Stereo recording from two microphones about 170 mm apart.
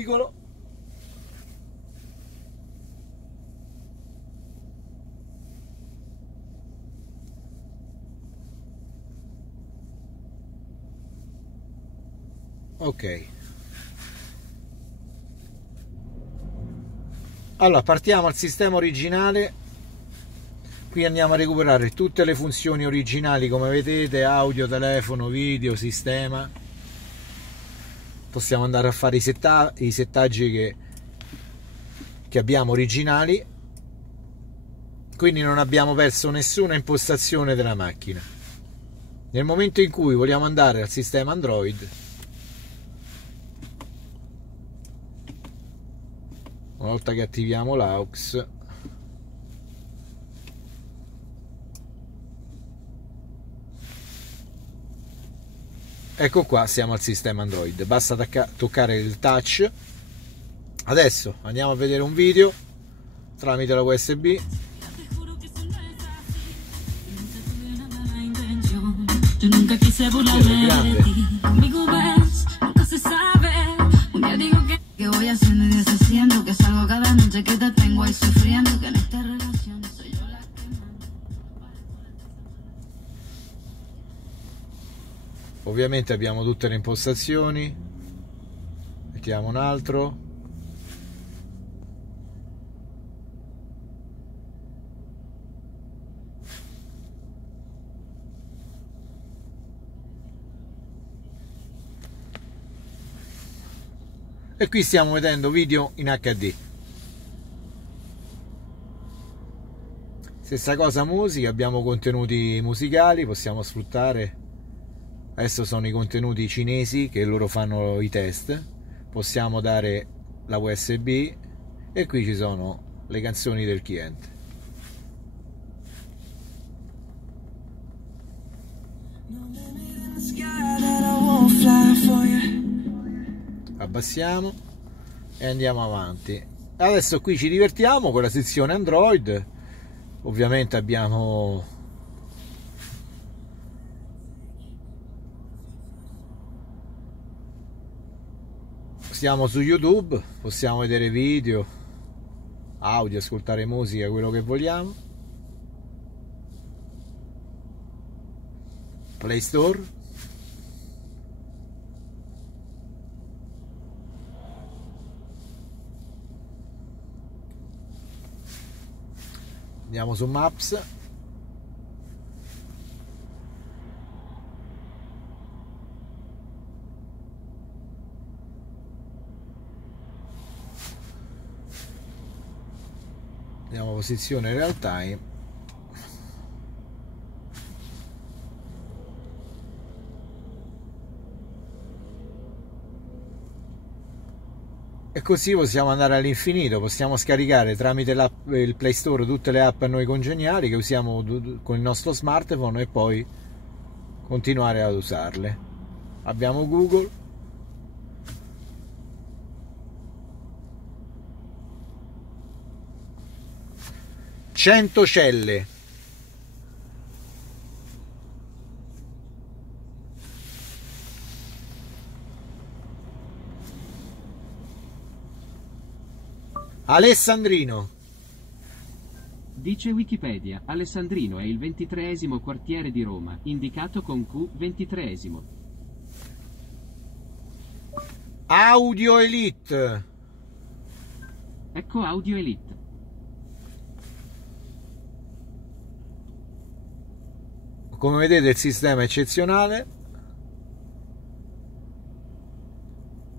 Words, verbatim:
Piccolo. Ok, allora partiamo al sistema originale. Qui andiamo a recuperare tutte le funzioni originali, come vedete: audio, telefono, video, sistema. Possiamo andare a fare i, setta i settaggi che, che abbiamo originali, quindi non abbiamo perso nessuna impostazione della macchina. Nel momento in cui vogliamo andare al sistema Android, una volta che attiviamo l'A U X, ecco qua, siamo al sistema Android. Basta toccare il touch. Adesso andiamo a vedere un video tramite la U S B. Yo nunca quise burlarme de ti. Conmigo ves, nunca se sabe. Un día digo que, que voy haciendo y deshaciendo, que salgo cada noche que te tengo ahí sufriendo, que en esta relación soy yo la que mando. Ovviamente abbiamo tutte le impostazioni. Mettiamo un altro. E qui stiamo vedendo video in H D. Stessa cosa musica, abbiamo contenuti musicali, possiamo sfruttare. Adesso sono i contenuti cinesi che loro fanno i test. Possiamo dare la U S B e qui ci sono le canzoni del cliente. Abbassiamo e andiamo avanti. Adesso qui ci divertiamo con la sezione Android. Ovviamente abbiamo stiamo su YouTube, possiamo vedere video, audio, ascoltare musica, quello che vogliamo. Play Store. Andiamo su Maps. Andiamo a posizione real time. E così possiamo andare all'infinito. Possiamo scaricare tramite il Play Store tutte le app a noi congeniali che usiamo con il nostro smartphone e poi continuare ad usarle. Abbiamo Google, cento celle, Alessandrino. Dice Wikipedia, Alessandrino è il ventitreesimo quartiere di Roma, indicato con Q ventitreesimo. Audio Elite. Ecco Audio Elite. Come vedete il sistema è eccezionale.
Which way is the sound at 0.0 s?
70° left (ahead or behind).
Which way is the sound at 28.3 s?
85° left.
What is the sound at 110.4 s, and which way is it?
Speech, 65° left (ahead or behind).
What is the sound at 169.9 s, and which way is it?
Speech, 65° left (ahead or behind).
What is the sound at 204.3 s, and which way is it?
Speech, 65° left (ahead or behind).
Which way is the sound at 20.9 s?
80° left.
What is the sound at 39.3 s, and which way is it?
Speech, 80° left.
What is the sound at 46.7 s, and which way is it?
Speech, 90° left.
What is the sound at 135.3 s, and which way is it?
Speech, 65° left (ahead or behind).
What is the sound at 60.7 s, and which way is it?
Speech, 90° left.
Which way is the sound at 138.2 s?
65° left (ahead or behind).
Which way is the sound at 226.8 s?
75° left (ahead or behind).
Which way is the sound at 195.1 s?
70° left (ahead or behind).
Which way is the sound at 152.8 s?
75° left (ahead or behind).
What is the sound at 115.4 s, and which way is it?
Speech, 65° left (ahead or behind).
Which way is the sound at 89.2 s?
75° left (ahead or behind).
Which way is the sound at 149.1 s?
70° left (ahead or behind).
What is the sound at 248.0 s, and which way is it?
Speech, 85° left.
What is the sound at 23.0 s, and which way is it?
Speech, 75° left (ahead or behind).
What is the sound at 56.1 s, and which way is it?
Speech, 90° left.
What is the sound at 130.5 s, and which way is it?
Music, 35° right (ahead or behind).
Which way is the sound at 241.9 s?
45° right (ahead or behind).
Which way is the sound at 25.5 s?
60° left (ahead or behind).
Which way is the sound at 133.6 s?
70° left (ahead or behind).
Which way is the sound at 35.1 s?
90° left.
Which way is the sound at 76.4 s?
45° right (ahead or behind).